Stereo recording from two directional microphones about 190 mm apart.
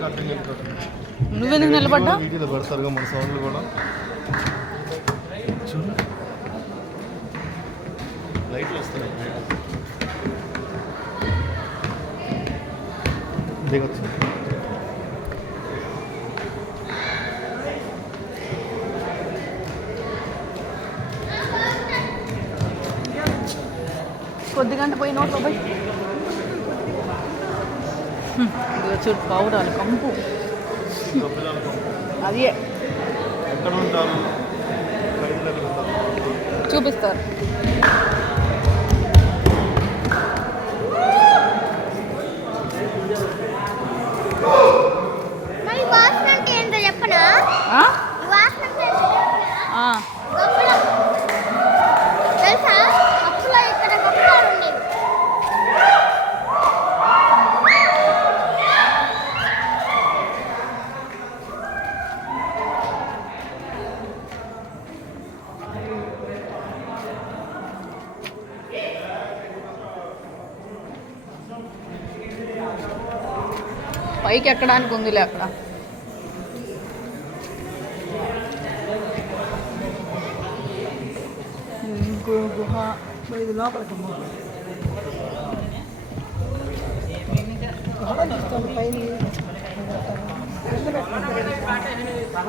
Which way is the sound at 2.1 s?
20° right (ahead or behind).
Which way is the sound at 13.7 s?
40° left (ahead or behind).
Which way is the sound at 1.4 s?
Centre (ahead or behind).